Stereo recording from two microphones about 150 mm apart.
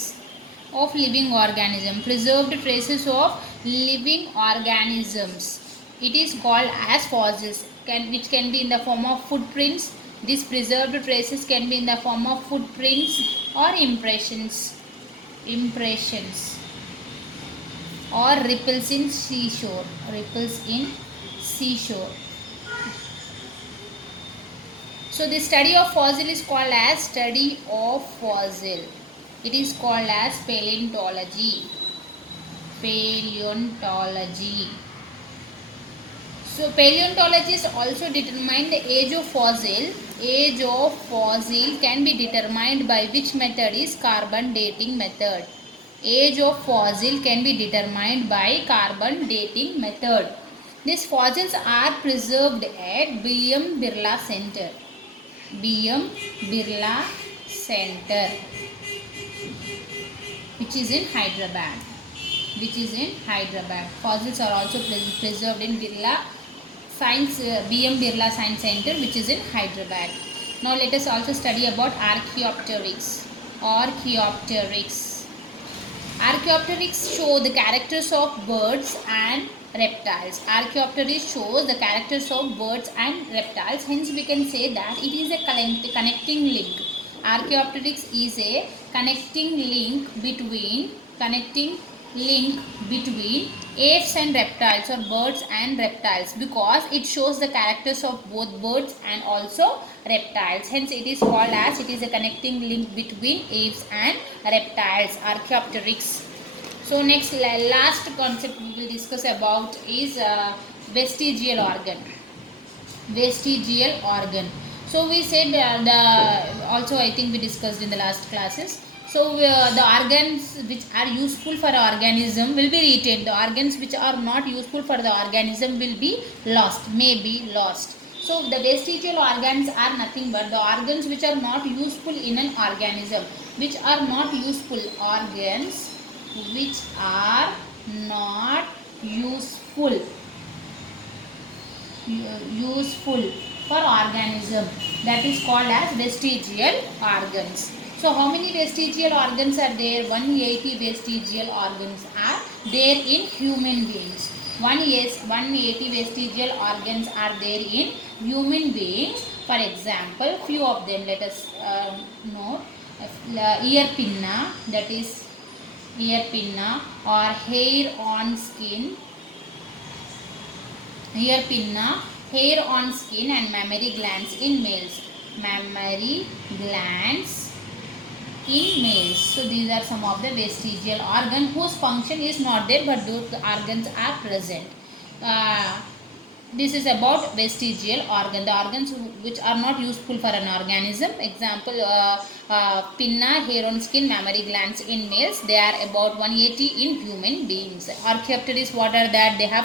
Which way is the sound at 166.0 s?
65° right (ahead or behind).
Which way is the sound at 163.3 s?
60° right (ahead or behind).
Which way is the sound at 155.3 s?
65° right (ahead or behind).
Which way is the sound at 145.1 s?
65° right (ahead or behind).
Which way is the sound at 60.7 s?
70° right (ahead or behind).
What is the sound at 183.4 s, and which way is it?
A woman's voice, 85° right.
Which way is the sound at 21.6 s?
65° right (ahead or behind).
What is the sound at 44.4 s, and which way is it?
A woman's voice, 70° right (ahead or behind).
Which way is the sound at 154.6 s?
65° right (ahead or behind).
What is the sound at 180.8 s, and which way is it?
A woman's voice, 60° right (ahead or behind).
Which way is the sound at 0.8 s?
70° right (ahead or behind).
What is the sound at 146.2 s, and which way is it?
A woman's voice, 80° right.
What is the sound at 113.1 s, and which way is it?
A woman's voice, 70° right (ahead or behind).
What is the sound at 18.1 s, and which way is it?
A woman's voice, 70° right (ahead or behind).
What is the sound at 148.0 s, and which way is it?
A woman's voice, 70° right (ahead or behind).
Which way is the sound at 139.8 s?
60° right (ahead or behind).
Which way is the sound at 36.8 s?
70° right (ahead or behind).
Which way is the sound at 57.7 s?
90° right.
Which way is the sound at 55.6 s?
75° right (ahead or behind).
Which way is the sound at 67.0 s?
75° right (ahead or behind).